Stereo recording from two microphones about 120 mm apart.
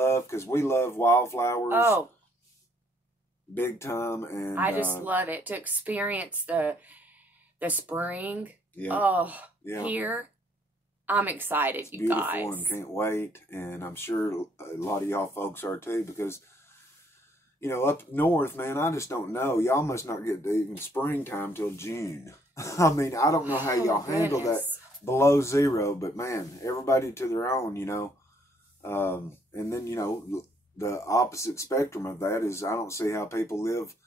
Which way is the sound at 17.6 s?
20° left (ahead or behind).